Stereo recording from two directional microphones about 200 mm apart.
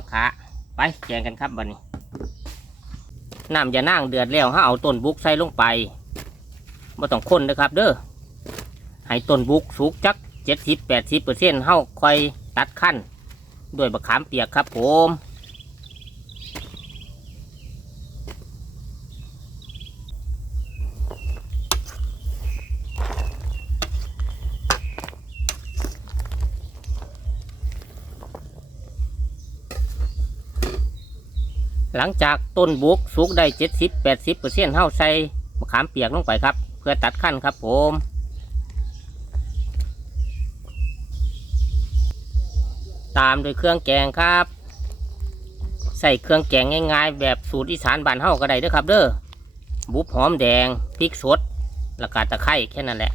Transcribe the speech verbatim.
ขาไปแกงกันครับบัดนี้น้ำยานั่งเดือดแล้วเขาเอาต้นบุกใส่ลงไปไม่ต้องคนนะครับเด้อให้ต้นบุกสุกจักเจ็ดสิบแปดสิบเปอร์เซ็นต์เขาค่อยตัดขั้นด้วยมะขามเปียกครับผมหลังจากต้นบุกสุกได้เจ็ดสิบแปดสิบเปอร์เซ็นต์เท่าใส่มะขามเปียกลงไปครับเพื่อตัดขั้นครับผมตามด้วยเครื่องแกงครับใส่เครื่องแกงง่ายๆแบบสูตรอีสานบ้านเฮาก็ได้เด้อครับเด้อบุบหอมแดงพริกสดแล้วก็ตะไคร้แค่นั้นแหละ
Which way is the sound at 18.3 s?
10° left (ahead or behind).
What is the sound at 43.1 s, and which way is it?
Speech, 10° left (ahead or behind).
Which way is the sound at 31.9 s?
5° left (ahead or behind).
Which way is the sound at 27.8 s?
Centre (ahead or behind).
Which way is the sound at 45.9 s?
5° left (ahead or behind).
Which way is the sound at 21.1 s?
5° right (ahead or behind).